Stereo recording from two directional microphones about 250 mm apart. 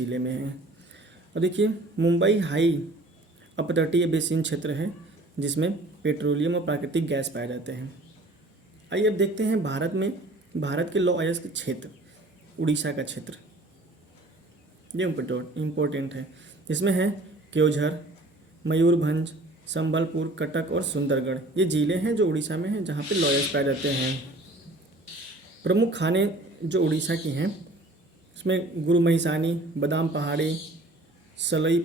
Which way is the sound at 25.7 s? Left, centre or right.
Right.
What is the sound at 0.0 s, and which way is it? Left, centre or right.
Speech, right.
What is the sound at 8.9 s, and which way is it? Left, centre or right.
Speech, right.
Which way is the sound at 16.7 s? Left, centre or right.
Right.